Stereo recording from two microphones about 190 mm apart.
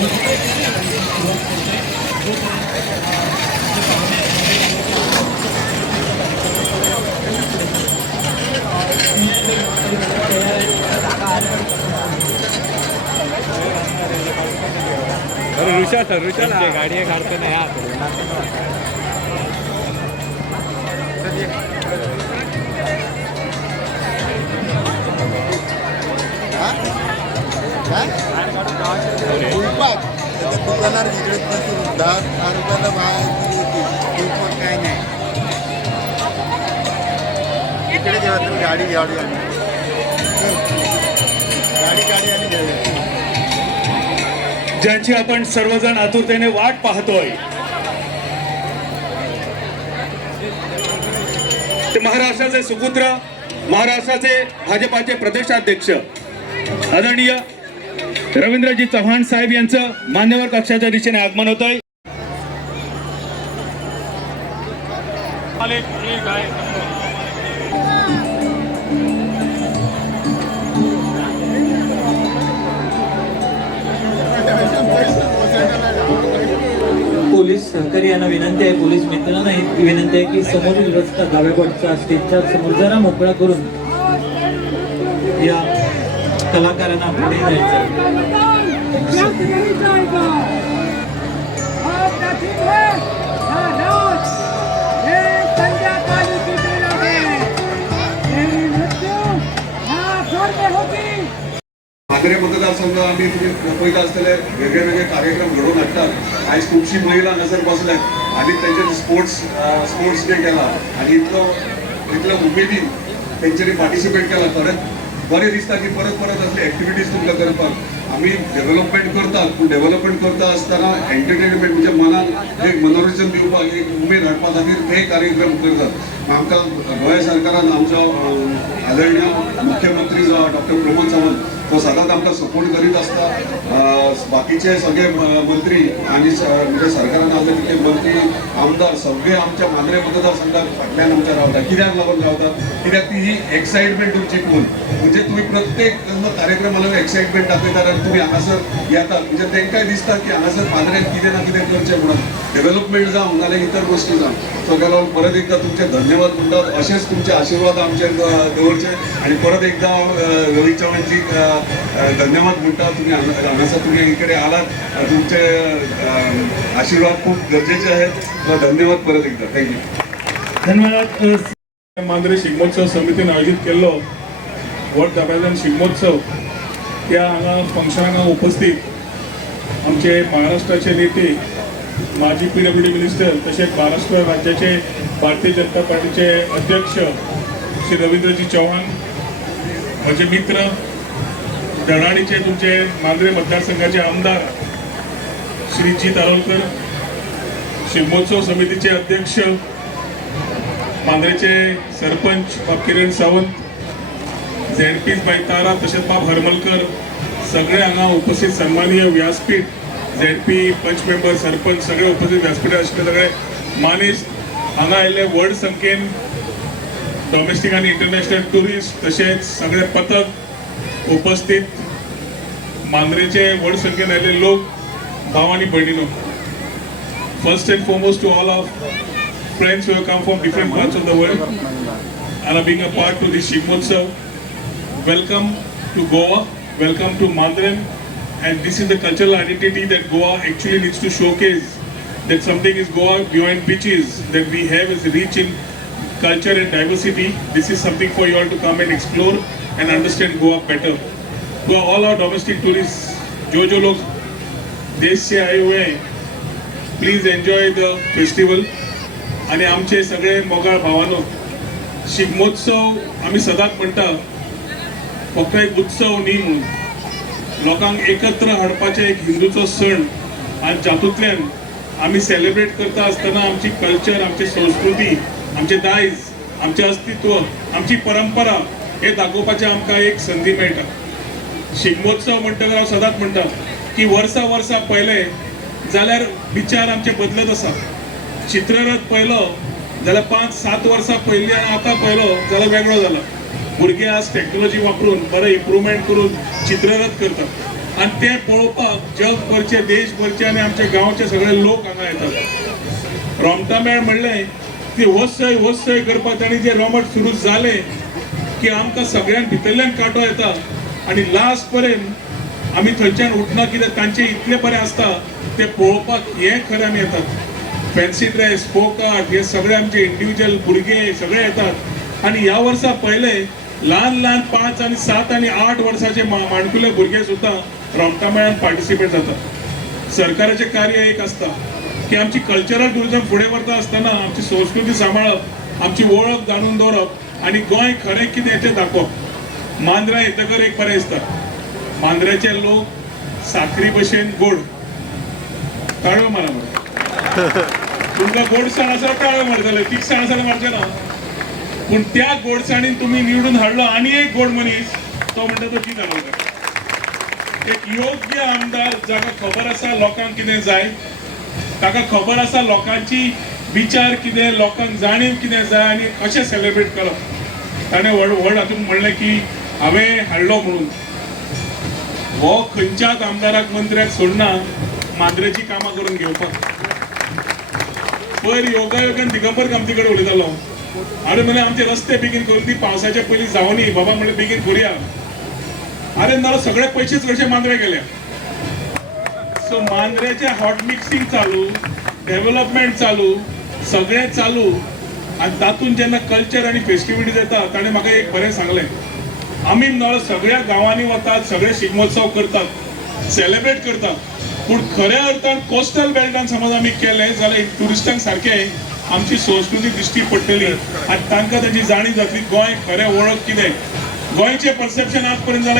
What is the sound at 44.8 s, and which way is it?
Speech, 65° right (ahead or behind).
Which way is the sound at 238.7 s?
60° left (ahead or behind).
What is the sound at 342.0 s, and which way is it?
A man's voice, 60° left (ahead or behind).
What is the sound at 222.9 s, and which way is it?
Speech, 60° left (ahead or behind).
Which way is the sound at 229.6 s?
60° left (ahead or behind).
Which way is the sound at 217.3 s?
60° left (ahead or behind).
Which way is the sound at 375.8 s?
50° right (ahead or behind).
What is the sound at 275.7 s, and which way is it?
Speech, 60° left (ahead or behind).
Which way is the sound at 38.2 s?
15° right (ahead or behind).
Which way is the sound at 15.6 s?
45° right (ahead or behind).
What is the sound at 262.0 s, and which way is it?
Speech, 60° left (ahead or behind).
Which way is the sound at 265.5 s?
60° left (ahead or behind).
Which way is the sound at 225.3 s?
60° left (ahead or behind).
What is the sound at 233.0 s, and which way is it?
Speech, 60° left (ahead or behind).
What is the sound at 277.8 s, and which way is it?
Speech, 60° left (ahead or behind).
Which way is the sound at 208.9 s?
60° left (ahead or behind).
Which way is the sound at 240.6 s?
60° left (ahead or behind).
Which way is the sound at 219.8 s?
60° left (ahead or behind).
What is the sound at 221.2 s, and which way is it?
Speech, 60° left (ahead or behind).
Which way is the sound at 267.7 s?
60° left (ahead or behind).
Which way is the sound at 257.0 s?
65° left (ahead or behind).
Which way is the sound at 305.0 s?
60° left (ahead or behind).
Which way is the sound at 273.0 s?
60° left (ahead or behind).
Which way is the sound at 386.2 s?
60° left (ahead or behind).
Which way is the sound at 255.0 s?
60° left (ahead or behind).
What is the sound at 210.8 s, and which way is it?
Speech, 60° left (ahead or behind).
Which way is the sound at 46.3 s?
60° right (ahead or behind).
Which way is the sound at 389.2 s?
50° right (ahead or behind).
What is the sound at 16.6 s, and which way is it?
Speech, 30° right (ahead or behind).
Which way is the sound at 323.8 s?
60° left (ahead or behind).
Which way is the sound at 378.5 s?
60° left (ahead or behind).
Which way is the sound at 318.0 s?
60° left (ahead or behind).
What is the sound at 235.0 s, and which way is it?
Speech, 60° left (ahead or behind).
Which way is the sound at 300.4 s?
60° left (ahead or behind).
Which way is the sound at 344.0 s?
60° left (ahead or behind).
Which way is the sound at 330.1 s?
60° left (ahead or behind).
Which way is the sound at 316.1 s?
60° left (ahead or behind).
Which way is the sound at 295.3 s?
60° left (ahead or behind).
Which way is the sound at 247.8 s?
60° left (ahead or behind).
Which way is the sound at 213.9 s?
60° left (ahead or behind).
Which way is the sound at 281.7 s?
60° left (ahead or behind).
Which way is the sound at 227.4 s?
60° left (ahead or behind).